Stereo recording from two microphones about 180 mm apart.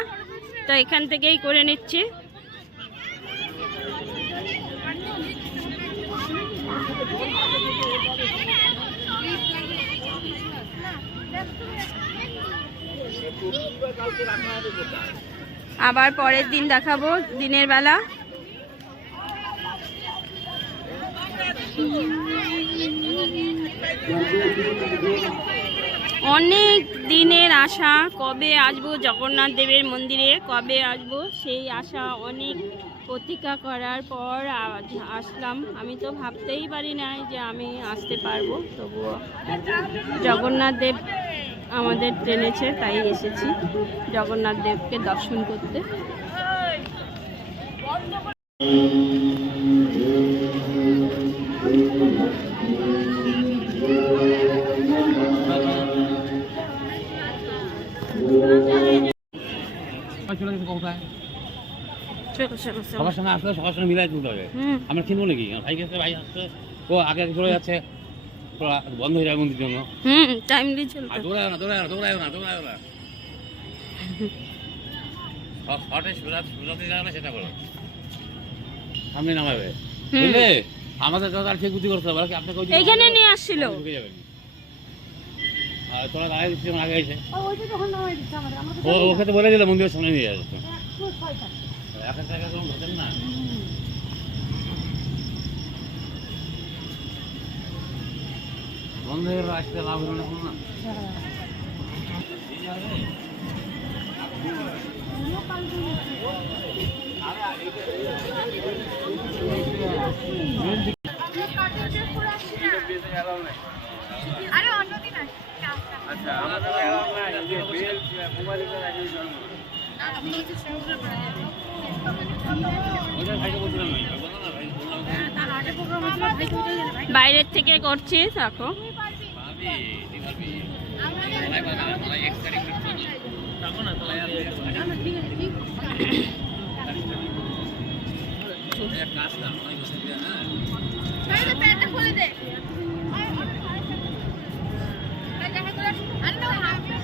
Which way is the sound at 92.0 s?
50° right (ahead or behind).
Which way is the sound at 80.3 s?
30° right (ahead or behind).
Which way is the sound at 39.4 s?
Centre (ahead or behind).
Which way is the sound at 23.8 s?
60° left (ahead or behind).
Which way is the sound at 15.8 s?
10° left (ahead or behind).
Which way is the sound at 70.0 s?
5° left (ahead or behind).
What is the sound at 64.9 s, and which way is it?
A man's voice, 45° right (ahead or behind).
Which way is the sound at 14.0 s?
25° left (ahead or behind).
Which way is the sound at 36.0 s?
5° right (ahead or behind).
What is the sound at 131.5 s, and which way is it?
Speech, 70° left (ahead or behind).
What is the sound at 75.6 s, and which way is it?
A man's voice, 20° right (ahead or behind).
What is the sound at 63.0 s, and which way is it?
A man's voice, 35° right (ahead or behind).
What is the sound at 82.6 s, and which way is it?
Speech, 20° left (ahead or behind).